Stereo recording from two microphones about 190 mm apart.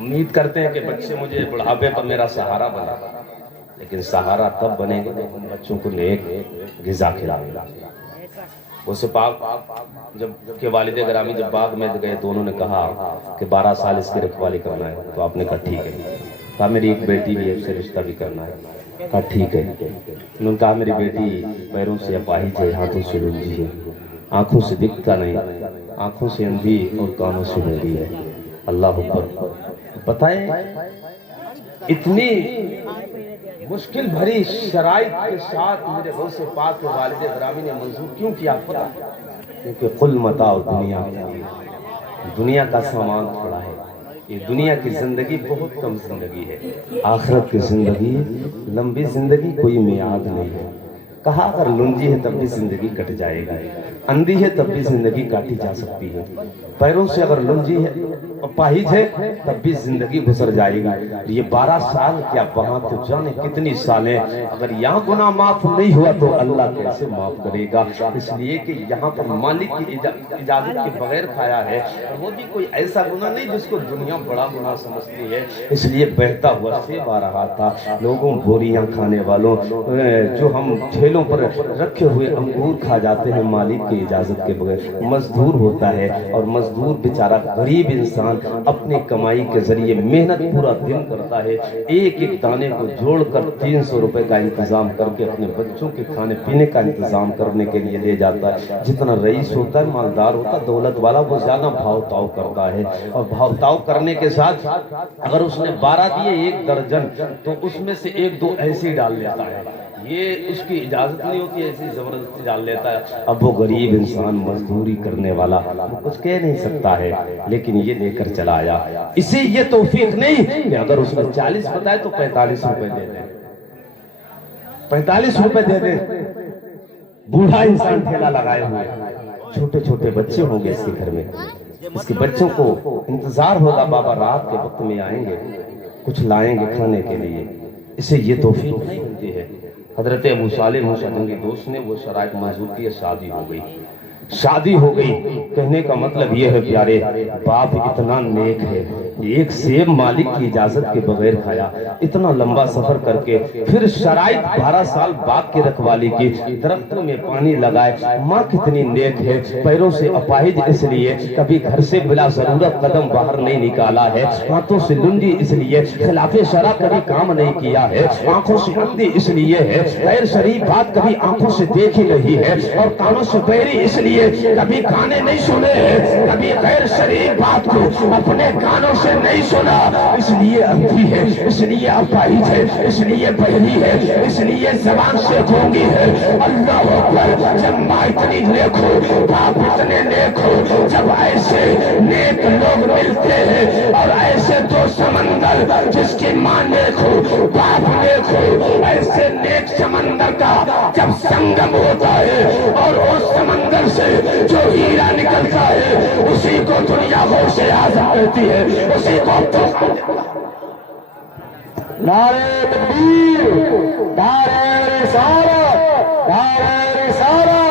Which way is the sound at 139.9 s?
35° left (ahead or behind).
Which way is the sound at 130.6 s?
30° left (ahead or behind).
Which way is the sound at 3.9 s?
35° left (ahead or behind).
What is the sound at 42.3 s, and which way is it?
A man's voice, 35° left (ahead or behind).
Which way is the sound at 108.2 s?
35° left (ahead or behind).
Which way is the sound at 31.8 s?
35° left (ahead or behind).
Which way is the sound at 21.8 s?
35° left (ahead or behind).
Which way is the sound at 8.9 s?
35° left (ahead or behind).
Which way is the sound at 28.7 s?
35° left (ahead or behind).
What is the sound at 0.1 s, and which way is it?
A man's voice, 35° left (ahead or behind).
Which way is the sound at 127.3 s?
35° left (ahead or behind).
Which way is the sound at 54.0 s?
35° left (ahead or behind).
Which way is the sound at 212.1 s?
35° left (ahead or behind).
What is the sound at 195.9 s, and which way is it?
Music, 35° left (ahead or behind).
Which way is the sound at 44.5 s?
35° left (ahead or behind).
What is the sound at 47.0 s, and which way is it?
Speech, 35° left (ahead or behind).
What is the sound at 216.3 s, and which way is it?
Music, 35° left (ahead or behind).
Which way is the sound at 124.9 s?
35° left (ahead or behind).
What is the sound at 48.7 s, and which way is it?
Speech, 35° left (ahead or behind).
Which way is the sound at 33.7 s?
35° left (ahead or behind).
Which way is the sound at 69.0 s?
35° left (ahead or behind).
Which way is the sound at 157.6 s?
35° left (ahead or behind).